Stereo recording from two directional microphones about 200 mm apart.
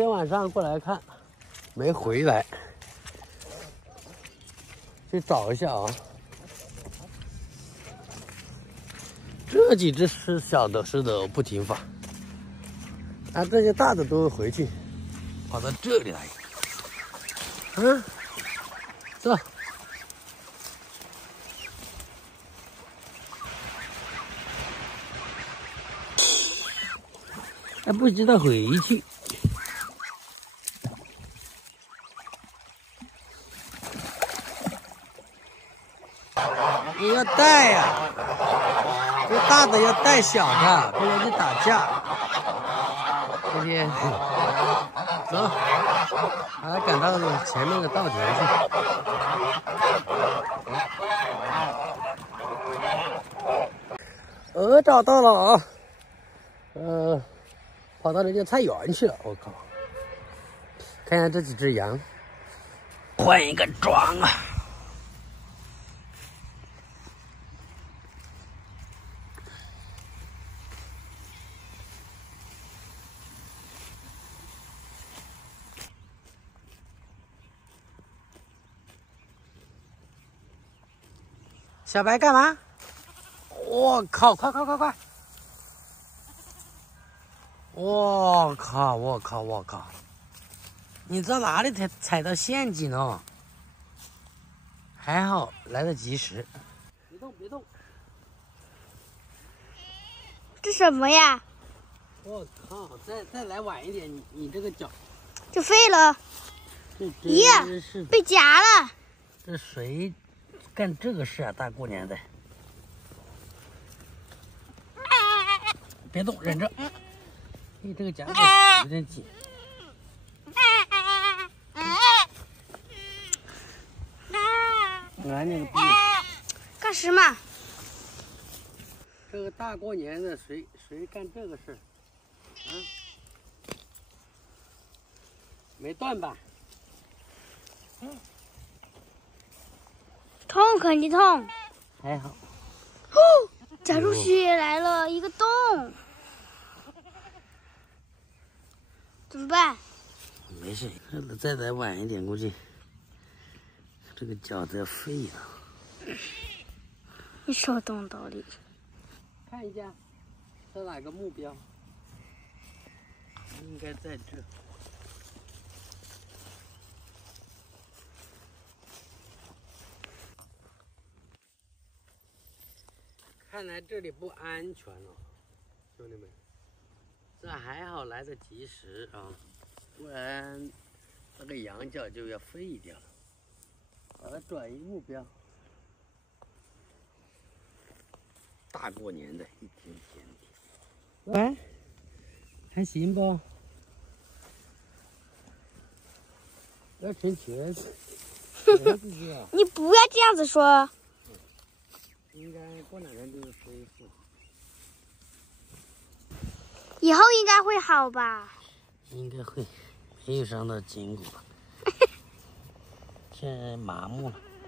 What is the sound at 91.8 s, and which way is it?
Speech, 10° left (ahead or behind).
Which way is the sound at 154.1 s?
20° left (ahead or behind).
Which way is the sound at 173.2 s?
5° left (ahead or behind).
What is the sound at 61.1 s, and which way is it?
Speech, 15° right (ahead or behind).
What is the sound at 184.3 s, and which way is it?
Speech, centre (ahead or behind).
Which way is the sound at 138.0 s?
10° left (ahead or behind).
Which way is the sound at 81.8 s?
10° left (ahead or behind).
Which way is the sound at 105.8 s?
15° left (ahead or behind).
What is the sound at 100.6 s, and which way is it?
A child's voice, 10° left (ahead or behind).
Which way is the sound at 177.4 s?
Centre (ahead or behind).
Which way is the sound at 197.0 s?
25° right (ahead or behind).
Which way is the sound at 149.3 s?
Centre (ahead or behind).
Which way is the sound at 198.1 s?
10° left (ahead or behind).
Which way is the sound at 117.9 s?
Centre (ahead or behind).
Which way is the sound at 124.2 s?
5° left (ahead or behind).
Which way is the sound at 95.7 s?
15° left (ahead or behind).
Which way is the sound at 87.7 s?
10° left (ahead or behind).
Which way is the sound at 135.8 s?
5° left (ahead or behind).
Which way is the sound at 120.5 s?
5° left (ahead or behind).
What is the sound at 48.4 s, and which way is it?
Goose, 10° left (ahead or behind).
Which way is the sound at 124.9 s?
5° left (ahead or behind).